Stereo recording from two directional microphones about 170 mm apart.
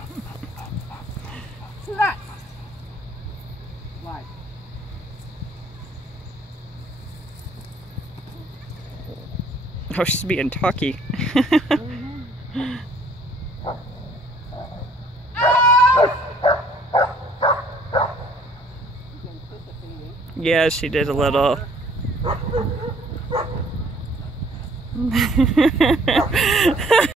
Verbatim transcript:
Slide. Slide. Oh, she's being talky. Yeah, she did a little.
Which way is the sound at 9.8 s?
5° left (ahead or behind).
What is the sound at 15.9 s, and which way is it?
Bow-wow, 30° left (ahead or behind).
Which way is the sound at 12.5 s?
Centre (ahead or behind).